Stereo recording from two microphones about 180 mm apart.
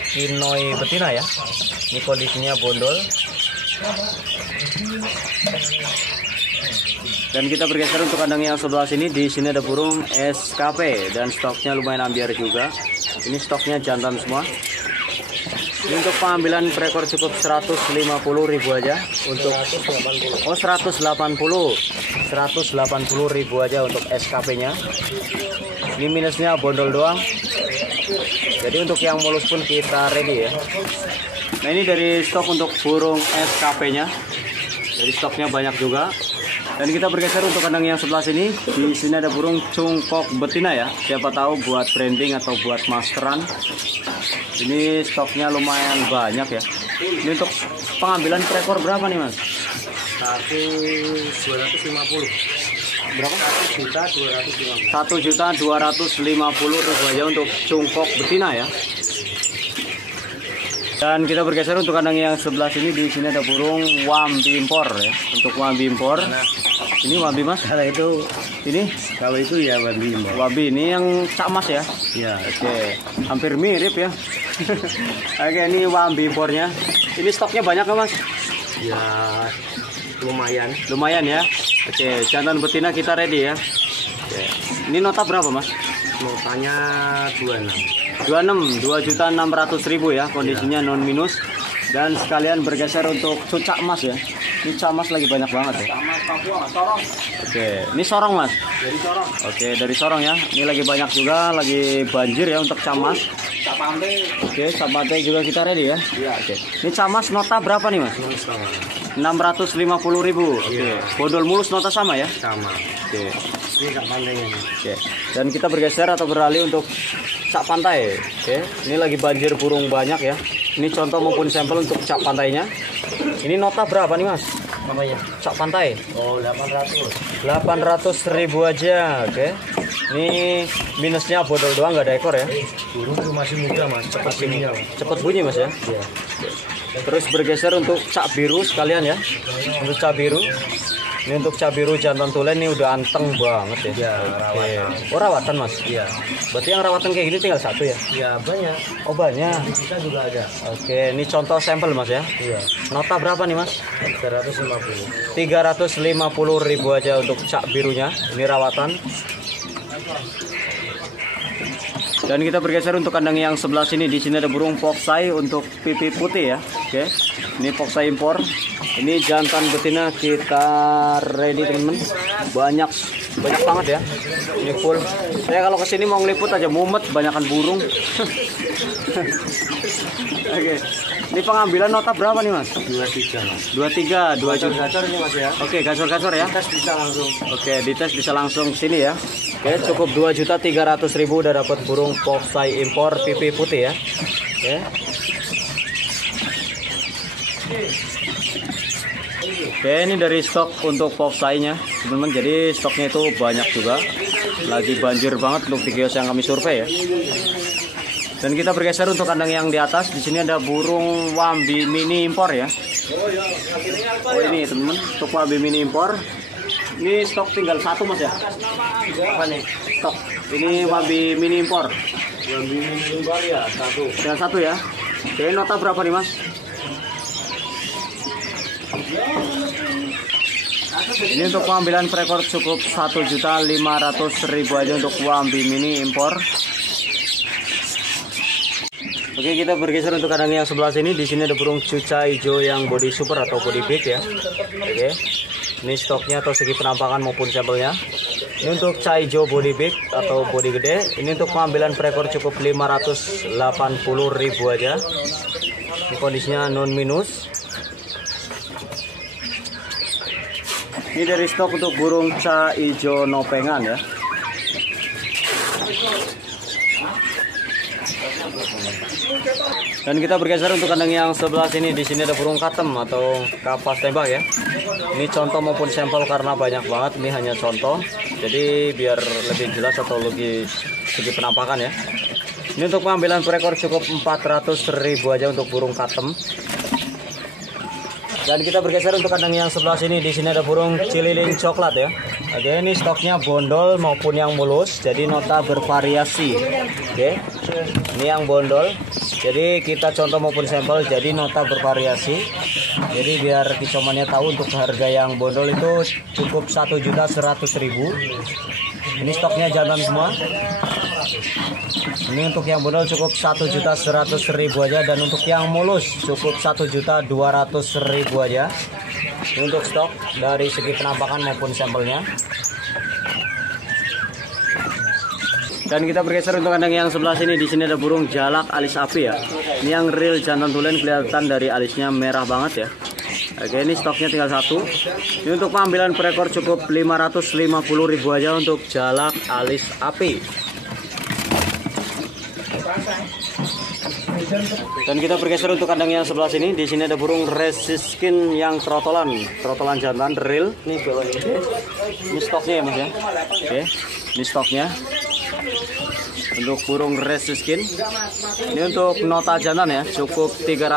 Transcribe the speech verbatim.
Kinoy betina ya. Ini kondisinya bondol. Dan kita bergeser untuk kandang yang sebelah sini. Di sini ada burung S K P dan stoknya lumayan ambiar juga. Ini stoknya jantan semua. Ini untuk pengambilan per ekor cukup seratus lima puluh ribu aja. Untuk oh seratus delapan puluh, seratus delapan puluh ribu aja untuk S K P-nya. Ini minusnya bondol doang. Jadi untuk yang mulus pun kita ready ya. Nah ini dari stok untuk burung S K P-nya. Jadi stoknya banyak juga. Dan kita bergeser untuk kandang yang sebelah sini. Di sini ada burung cungkok betina ya. Siapa tahu buat branding atau buat masteran. Ini stoknya lumayan banyak ya. Ini untuk pengambilan per ekor berapa nih mas? satu juta dua ratus lima puluh. Berapa? satu juta dua ratus lima puluh ribu aja untuk cungkok betina ya. Dan kita bergeser untuk kandang yang sebelah sini. Di sini ada burung wambi impor ya. Untuk wambi impor. Nah. Ini wambi mas? Kalau itu ini? Kalau itu ya wambi impor. Wambi ini yang cak mas ya? Iya. Oke. Okay. Hampir mirip ya. Oke, okay, ini wambi impornya. Ini stoknya banyak nggak mas? Ya lumayan. Lumayan ya. Oke. Okay. Jantan betina kita ready ya. Okay. Ini nota berapa mas? Notanya dua puluh enam. dua puluh enam, dua juta enam ratus ribu ya. Kondisinya ya. Non minus. Dan sekalian bergeser untuk cucak emas ya. Ini cucak emas lagi banyak banget ya. Oke, ini sorong mas. Dari sorong. Oke, dari sorong ya. Ini lagi banyak juga, lagi banjir ya untuk camas. Oke, capante juga kita ready ya. Oke. Ini camas nota berapa nih mas? enam ratus lima puluh ribu. Oke. Bondol mulus nota sama ya? Sama. Oke. Ini capante. Oke. Dan kita bergeser atau beralih untuk cak pantai. Oke. Ini lagi banjir burung banyak ya. Ini contoh maupun sampel untuk cak pantainya. Ini nota berapa nih mas? Namanya cak pantai. Oh delapan ratus. delapan ratus ribu aja. Oke. Ini minusnya bondol doang, nggak ada ekor ya. Burung masih muda mas. Cepat bunyi. Cepat bunyi mas ya. Iya. Terus bergeser untuk cak biru sekalian ya. Untuk cak biru. Ini untuk cak biru jantan tulen ini udah anteng banget ya. Ya oke. Oh rawatan mas? Iya. Berarti yang rawatan kayak gini tinggal satu ya? Iya banyak. Oh banyak. Kita juga ada. Oke, ini contoh sampel mas ya? Iya. Nota berapa nih mas? tiga ratus lima puluh. tiga ratus lima puluh ribu aja untuk cak birunya. Ini rawatan. Dan kita bergeser untuk kandang yang sebelah sini. Di sini ada burung poksai untuk pipi putih ya. Oke. Ini poksai impor. Ini jantan betina kita ready teman-teman. Banyak banyak banget ya. Ini full. Saya kalau kesini mau ngeliput aja mumet, banyakan burung. Oke. Ini pengambilan nota berapa nih mas? dua puluh tiga mas. dua puluh tiga, dua juta. Gacor ini mas ya. Oke, gacor-gacor ya. Dites bisa langsung. Oke, dites bisa langsung sini ya. Oke, cukup dua juta tiga ratus ribu udah dapat burung poksai impor pipi putih ya. Oke. Oke, ini dari stok untuk Foxeye-nya teman-teman. Jadi stoknya itu banyak juga. Lagi banjir banget untuk di kios yang kami survei ya. Dan kita bergeser untuk kandang yang di atas. Di sini ada burung Wambi mini impor ya. Oh ini teman-teman, stok Wambi mini impor. Ini stok tinggal satu mas ya. Apa nih? Stok. Ini Wambi mini impor. Wambi mini impor ya satu. Tinggal satu ya. Oke, nota berapa nih mas? Ini untuk pengambilan rekor cukup satu juta lima ratus ribu aja untuk Wambi mini impor. Oke, kita bergeser untuk kandang yang sebelah sini. Di sini ada burung cuca hijau yang body super atau body big ya. Oke, ini stoknya atau segi penampakan maupun sampelnya. Ini untuk cuca hijau body big atau body gede. Ini untuk pengambilan rekor cukup lima ratus delapan puluh ribu aja. Ini kondisinya non minus. Ini dari stok untuk burung ca hijau nopengan ya. Dan kita bergeser untuk kandang yang sebelah sini. Di sini ada burung katem atau kapas tembak ya. Ini contoh maupun sampel karena banyak banget. Ini hanya contoh. Jadi biar lebih jelas atau lebih segi penampakan ya. Ini untuk pengambilan rekor cukup empat ratus ribu aja untuk burung katem. Dan kita bergeser untuk kandang yang sebelah sini. Di sini ada burung cililing coklat ya. Oke, ini stoknya bondol maupun yang mulus. Jadi nota bervariasi. Oke, ini yang bondol. Jadi kita contoh maupun sampel. Jadi nota bervariasi. Jadi biar kicomannya tahu untuk harga yang bondol itu cukup satu juta seratus ribu. Ini stoknya jantan semua. Ini untuk yang bondol cukup satu juta seratus ribu aja. Dan untuk yang mulus cukup satu juta dua ratus ribu aja. Ini untuk stok dari segi penampakan maupun sampelnya. Dan kita bergeser untuk kandang yang sebelah sini. Di sini ada burung jalak alis api ya. Ini yang real jantan tulen, kelihatan dari alisnya merah banget ya. Oke, ini stoknya tinggal satu. Ini untuk pengambilan rekor cukup lima ratus lima puluh ribu aja untuk jalak alis api. Dan kita bergeser untuk kandang yang sebelah sini. Di sini ada burung resiskin yang trotolan, trotolan jantan real. Ini bawah ini. Ini stoknya ya mas ya. Oke, ini stoknya. Untuk burung resiskin. Ini untuk nota jantan ya, cukup tiga ratus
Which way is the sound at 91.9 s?
10° left (ahead or behind).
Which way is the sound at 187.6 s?
Centre (ahead or behind).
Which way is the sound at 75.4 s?
15° left (ahead or behind).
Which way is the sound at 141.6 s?
Centre (ahead or behind).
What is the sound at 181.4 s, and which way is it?
Speech, 15° left (ahead or behind).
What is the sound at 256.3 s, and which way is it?
Speech, 10° left (ahead or behind).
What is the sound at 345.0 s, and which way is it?
A man's voice, centre (ahead or behind).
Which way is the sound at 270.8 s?
Centre (ahead or behind).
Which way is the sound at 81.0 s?
Centre (ahead or behind).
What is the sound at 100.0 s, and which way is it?
Speech, centre (ahead or behind).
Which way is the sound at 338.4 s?
Centre (ahead or behind).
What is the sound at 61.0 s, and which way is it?
Speech, 5° right (ahead or behind).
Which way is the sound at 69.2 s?
50° right (ahead or behind).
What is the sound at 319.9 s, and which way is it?
Speech, 30° right (ahead or behind).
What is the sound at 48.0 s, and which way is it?
Speech, 5° left (ahead or behind).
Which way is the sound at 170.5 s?
20° right (ahead or behind).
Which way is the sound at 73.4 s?
15° left (ahead or behind).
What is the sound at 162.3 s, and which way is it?
A man's voice, centre (ahead or behind).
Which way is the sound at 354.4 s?
Centre (ahead or behind).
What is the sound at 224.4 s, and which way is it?
Speech, 15° right (ahead or behind).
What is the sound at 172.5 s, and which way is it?
Speech, 10° right (ahead or behind).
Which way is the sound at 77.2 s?
Centre (ahead or behind).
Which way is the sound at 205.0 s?
5° right (ahead or behind).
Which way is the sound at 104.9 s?
25° left (ahead or behind).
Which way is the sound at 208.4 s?
Centre (ahead or behind).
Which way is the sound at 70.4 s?
10° left (ahead or behind).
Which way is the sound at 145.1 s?
Centre (ahead or behind).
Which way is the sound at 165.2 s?
10° left (ahead or behind).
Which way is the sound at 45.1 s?
20° right (ahead or behind).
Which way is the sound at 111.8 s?
Centre (ahead or behind).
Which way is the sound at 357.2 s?
5° right (ahead or behind).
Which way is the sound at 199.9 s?
5° right (ahead or behind).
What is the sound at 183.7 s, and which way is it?
Speech, 5° right (ahead or behind).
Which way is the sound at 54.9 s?
10° right (ahead or behind).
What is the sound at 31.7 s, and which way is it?
Speech, 10° right (ahead or behind).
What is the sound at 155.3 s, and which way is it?
Speech, centre (ahead or behind).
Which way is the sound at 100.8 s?
15° left (ahead or behind).